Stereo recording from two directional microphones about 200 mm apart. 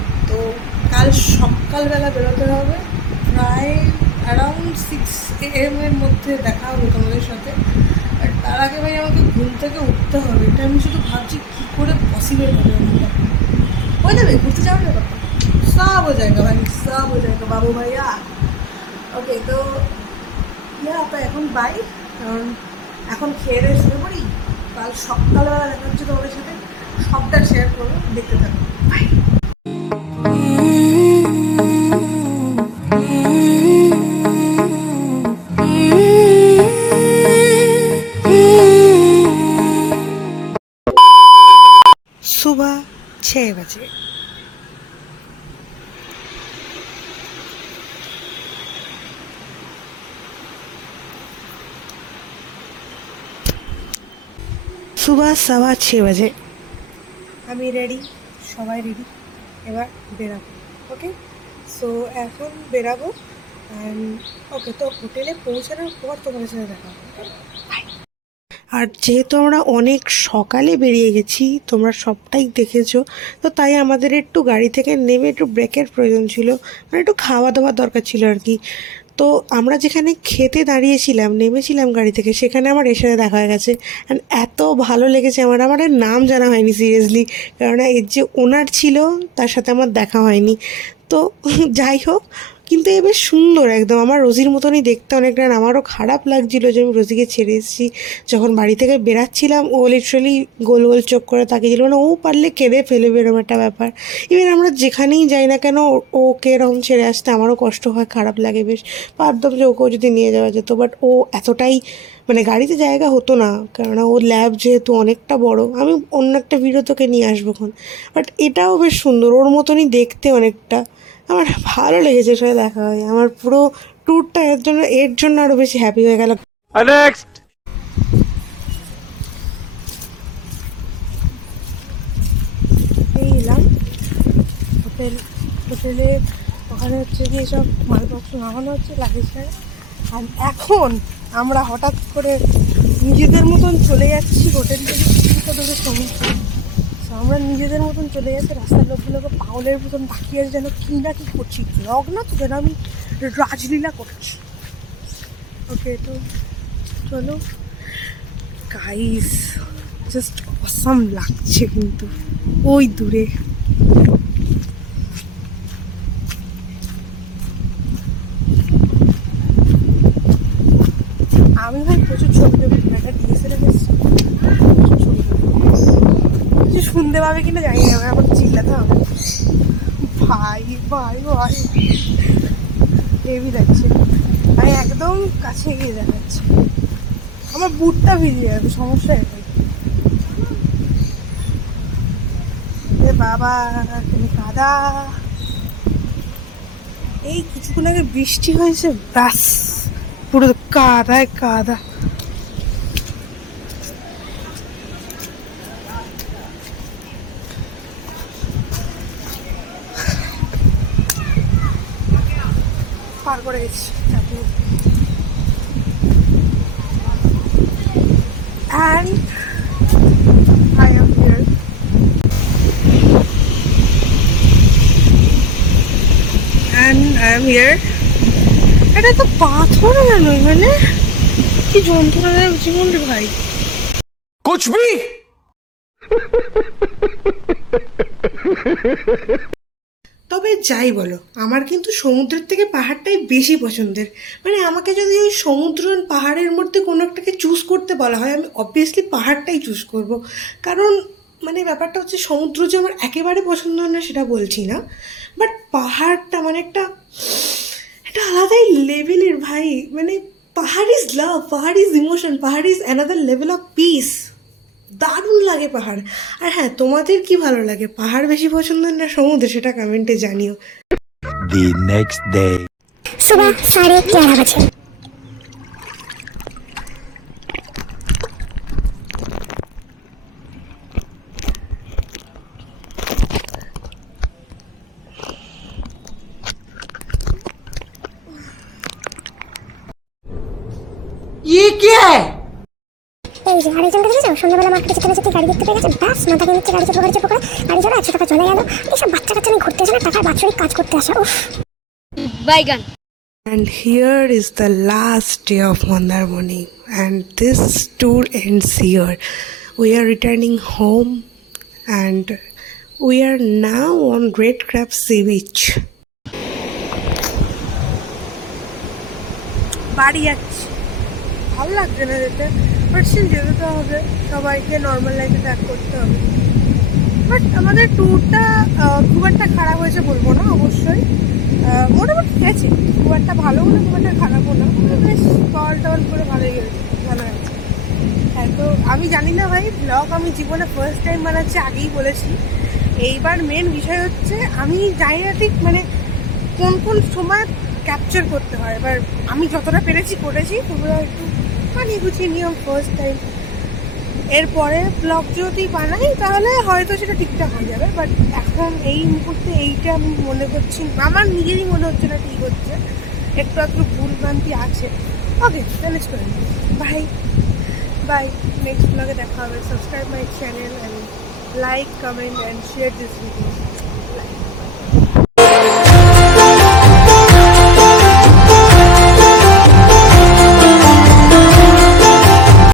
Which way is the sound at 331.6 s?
20° right (ahead or behind).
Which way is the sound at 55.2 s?
50° right (ahead or behind).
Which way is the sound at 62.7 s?
5° right (ahead or behind).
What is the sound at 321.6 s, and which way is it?
Speech, 20° right (ahead or behind).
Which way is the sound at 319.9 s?
15° right (ahead or behind).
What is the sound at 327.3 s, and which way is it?
Speech, 15° right (ahead or behind).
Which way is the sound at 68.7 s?
50° right (ahead or behind).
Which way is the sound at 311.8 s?
45° right (ahead or behind).